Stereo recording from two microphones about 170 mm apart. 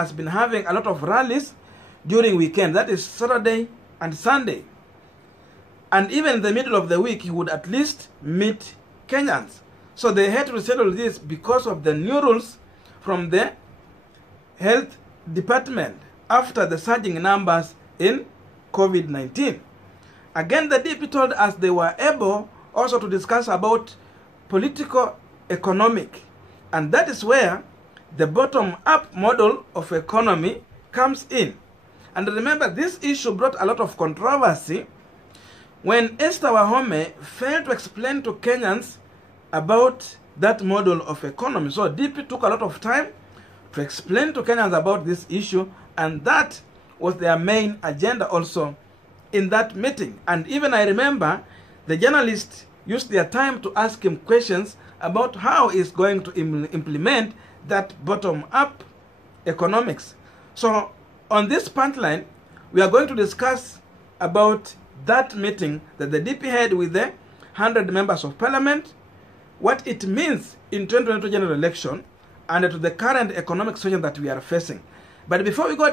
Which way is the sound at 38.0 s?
Centre (ahead or behind).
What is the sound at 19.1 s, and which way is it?
Speech, 15° right (ahead or behind).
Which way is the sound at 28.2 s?
10° right (ahead or behind).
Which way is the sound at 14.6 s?
20° right (ahead or behind).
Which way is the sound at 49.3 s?
5° left (ahead or behind).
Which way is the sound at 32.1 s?
Centre (ahead or behind).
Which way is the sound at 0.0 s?
Centre (ahead or behind).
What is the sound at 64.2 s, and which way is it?
Speech, 10° right (ahead or behind).